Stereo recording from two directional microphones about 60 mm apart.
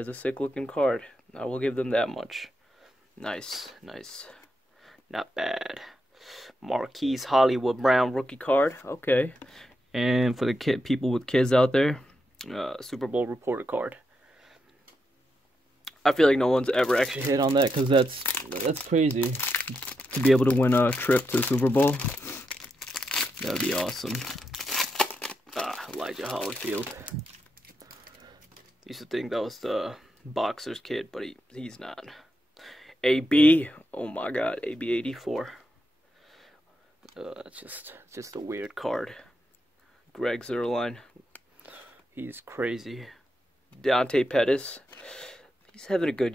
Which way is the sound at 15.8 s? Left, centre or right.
Centre.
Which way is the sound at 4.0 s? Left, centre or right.
Centre.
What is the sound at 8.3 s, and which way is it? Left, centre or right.
Speech, left.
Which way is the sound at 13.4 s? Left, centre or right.
Right.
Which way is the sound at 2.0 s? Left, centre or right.
Centre.